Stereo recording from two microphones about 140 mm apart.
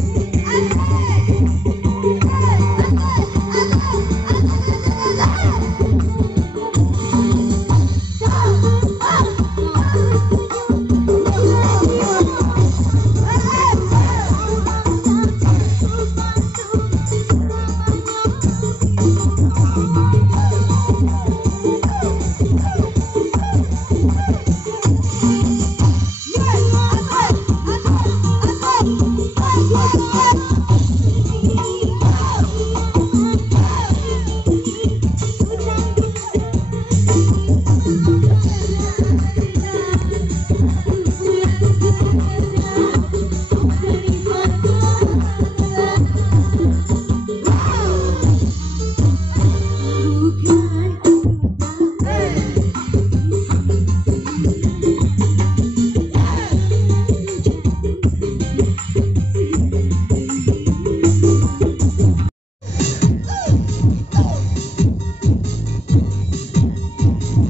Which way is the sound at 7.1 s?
35° right (ahead or behind).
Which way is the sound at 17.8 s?
30° right (ahead or behind).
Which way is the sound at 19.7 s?
30° right (ahead or behind).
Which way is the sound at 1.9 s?
30° right (ahead or behind).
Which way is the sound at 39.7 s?
35° right (ahead or behind).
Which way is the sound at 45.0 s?
35° right (ahead or behind).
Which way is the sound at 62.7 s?
55° left (ahead or behind).